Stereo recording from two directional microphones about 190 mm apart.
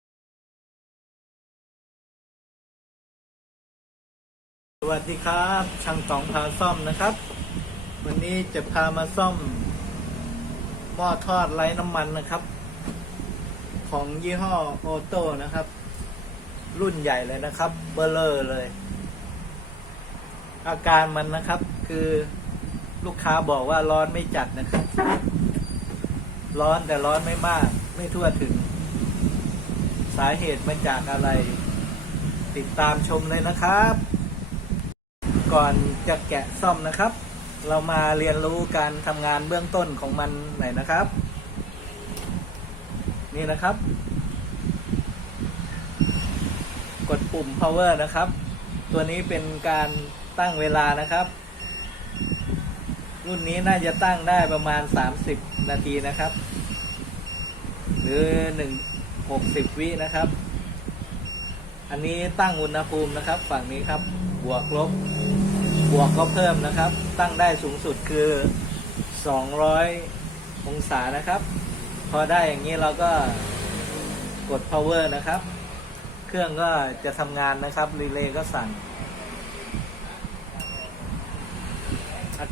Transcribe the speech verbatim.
สวัสดีครับช่างต๋องพาซ่อมนะครับวันนี้จะพามาซ่อมหม้อทอดไร้น้ำมันนะครับของยี่ห้อโอโต้นะครับรุ่นใหญ่เลยนะครับเบลเลอร์เลยอาการมันนะครับคือลูกค้าบอกว่าร้อนไม่จัดนะครับร้อนแต่ร้อนไม่มากไม่ทั่วถึงสาเหตุมาจากอะไรติดตามชมเลยนะครับก่อนจะแกะซ่อมนะครับเรามาเรียนรู้การทำงานเบื้องต้นของมันหน่อยนะครับนี่นะครับกดปุ่ม power นะครับตัวนี้เป็นการตั้งเวลานะครับรุ่นนี้น่าจะตั้งได้ประมาณสามสิบนาทีนะครับหรือหนึ่งหกสิบวินะครับอันนี้ตั้งอุณหภูมินะครับฝั่งนี้ครับบวกลบบวกก็เพิ่มนะครับตั้งได้สูงสุดคือสองร้อยองศานะครับพอได้อย่างนี้เราก็กด power นะครับเครื่องก็จะทำงานนะครับรีเลย์ก็สั่น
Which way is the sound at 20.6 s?
10° left (ahead or behind).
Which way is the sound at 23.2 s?
10° left (ahead or behind).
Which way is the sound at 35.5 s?
15° left (ahead or behind).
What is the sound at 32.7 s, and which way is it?
Speech, 15° left (ahead or behind).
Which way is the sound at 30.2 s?
10° left (ahead or behind).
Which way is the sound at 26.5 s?
10° left (ahead or behind).